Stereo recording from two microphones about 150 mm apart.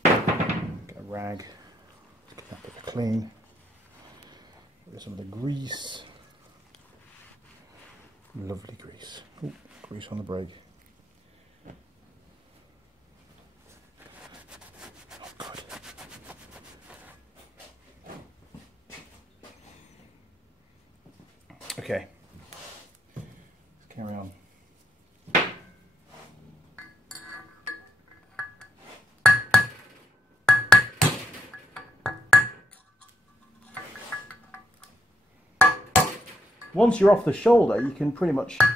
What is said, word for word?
Get a rag, get that bit clean. Get some of the grease. Lovely grease. Ooh, grease on the brake. Oh, good. Okay. Let's carry on. Once you're off the shoulder, you can pretty much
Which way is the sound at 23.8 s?
60° right (ahead or behind).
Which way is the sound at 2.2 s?
25° right (ahead or behind).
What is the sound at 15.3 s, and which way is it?
Rub, 30° right (ahead or behind).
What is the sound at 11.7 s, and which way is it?
Vehicle, 60° right (ahead or behind).